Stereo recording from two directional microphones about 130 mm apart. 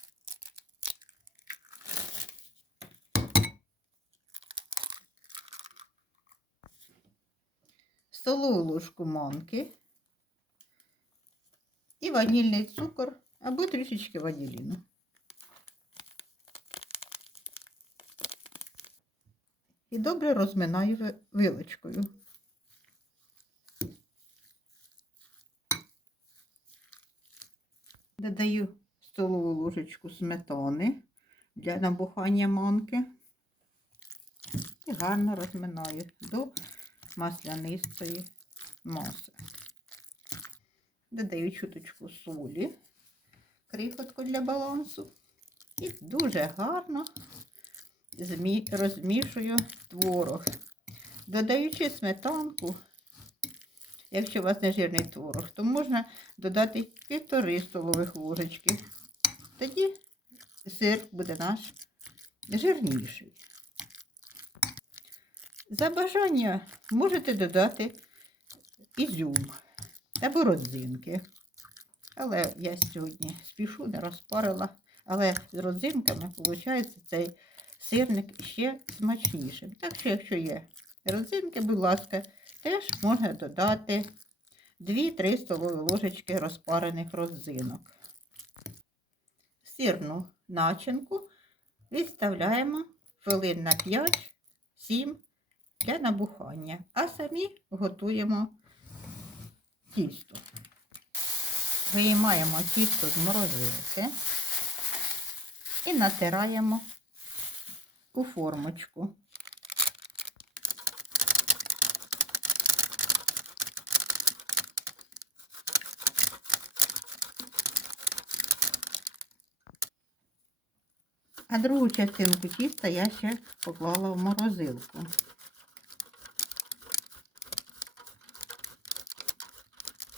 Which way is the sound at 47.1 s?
20° right (ahead or behind).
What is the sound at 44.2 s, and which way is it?
Speech, 30° right (ahead or behind).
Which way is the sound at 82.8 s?
10° right (ahead or behind).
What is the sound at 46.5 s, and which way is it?
Speech, 25° right (ahead or behind).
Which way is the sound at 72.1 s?
20° right (ahead or behind).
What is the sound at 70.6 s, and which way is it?
Speech, 30° right (ahead or behind).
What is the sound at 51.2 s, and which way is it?
Speech, 40° right (ahead or behind).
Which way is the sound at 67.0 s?
35° right (ahead or behind).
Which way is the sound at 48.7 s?
35° right (ahead or behind).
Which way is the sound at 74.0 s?
15° right (ahead or behind).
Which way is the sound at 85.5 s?
25° right (ahead or behind).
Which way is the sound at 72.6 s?
30° right (ahead or behind).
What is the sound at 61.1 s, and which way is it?
Speech, 20° right (ahead or behind).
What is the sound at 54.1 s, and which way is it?
Speech, 40° right (ahead or behind).